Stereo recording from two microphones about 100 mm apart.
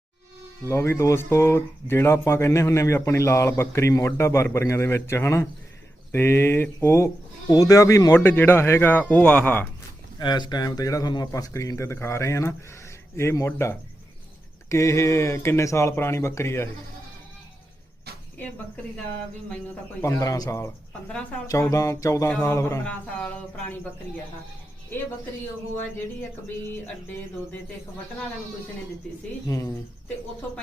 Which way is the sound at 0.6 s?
25° left (ahead or behind).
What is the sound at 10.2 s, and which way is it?
Speech, 45° left (ahead or behind).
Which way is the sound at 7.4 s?
40° left (ahead or behind).